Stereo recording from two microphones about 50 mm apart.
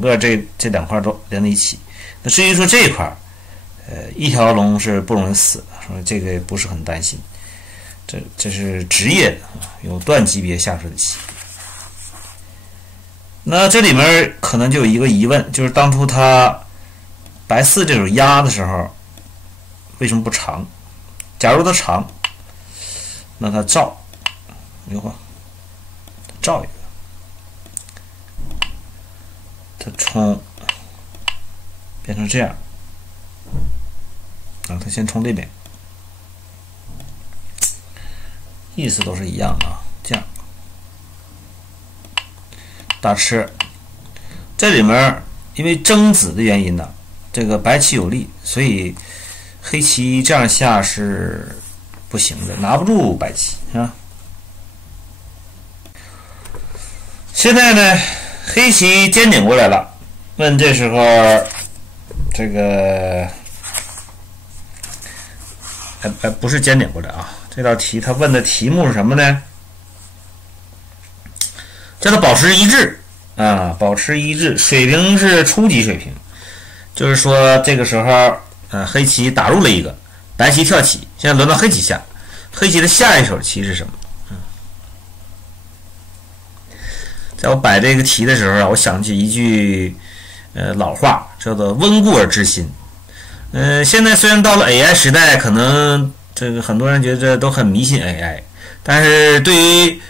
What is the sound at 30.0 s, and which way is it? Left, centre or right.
Speech, centre.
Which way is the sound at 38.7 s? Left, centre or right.
Centre.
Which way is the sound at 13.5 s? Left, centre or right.
Centre.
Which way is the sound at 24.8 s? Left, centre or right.
Centre.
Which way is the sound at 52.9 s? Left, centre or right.
Centre.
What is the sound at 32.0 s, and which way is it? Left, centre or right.
Speech, centre.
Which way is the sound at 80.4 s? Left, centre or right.
Centre.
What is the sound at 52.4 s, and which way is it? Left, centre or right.
Speech, right.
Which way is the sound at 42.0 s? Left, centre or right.
Left.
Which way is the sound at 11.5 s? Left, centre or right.
Right.